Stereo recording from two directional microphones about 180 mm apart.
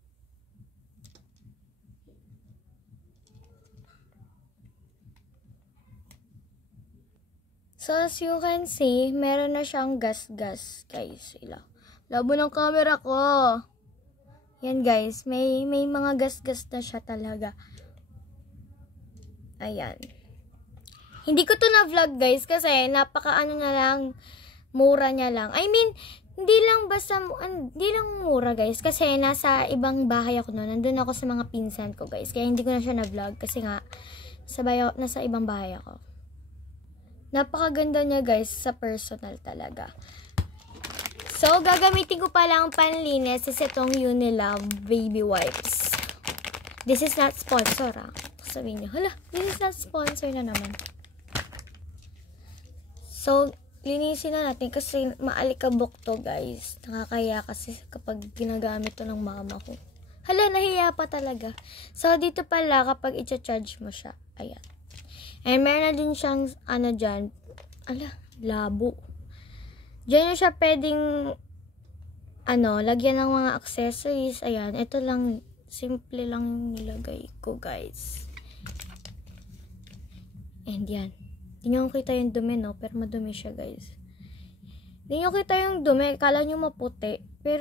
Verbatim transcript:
So, as you can see, meron na siyang gas-gas, guys. Ila. Labo ng camera ko. Yan, guys. May, may mga gas-gas na siya talaga. Ayan. Hindi ko to na-vlog, guys, kasi napaka-ano na lang, mura niya lang. I mean, hindi lang basta, hindi lang mura, guys, kasi nasa ibang bahay ako noon. Nandun ako sa mga pinsan ko, guys. Kaya hindi ko na siya na-vlog, kasi nga, sabay, nasa ibang bahay ako. Napakaganda niya, guys, sa personal talaga. So, gagamitin ko pa lang panlinis is itong Unilove Baby Wipes. This is not sponsor, ah. Sabihin niyo, hala, this is not sponsor na naman. So, linisin na natin kasi maalikabok to, guys. Nakakaya kasi kapag ginagamit to ng mama ko. Hala, nahiya pa talaga. So, dito pala kapag i-charge mo siya. Ayan. And meron na din siyang, ano dyan, ala, labo. Diyan na siya pwedeng, ano, lagyan ng mga accessories. Ayan, ito lang, simple lang nilagay ko, guys. And yan. Hindi nyo kita yung dumi, no? Pero madumi siya, guys. Hindi nyo kita yung dumi. Kala nyo maputi. Pero,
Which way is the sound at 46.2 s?
5° left (ahead or behind).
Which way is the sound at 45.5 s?
15° left (ahead or behind).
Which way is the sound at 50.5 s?
5° left (ahead or behind).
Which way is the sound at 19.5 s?
20° left (ahead or behind).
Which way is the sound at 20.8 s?
25° left (ahead or behind).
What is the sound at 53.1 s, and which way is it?
A woman's voice, 30° left (ahead or behind).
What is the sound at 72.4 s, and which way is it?
A woman's voice, 30° left (ahead or behind).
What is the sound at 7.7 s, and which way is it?
Child singing, 25° left (ahead or behind).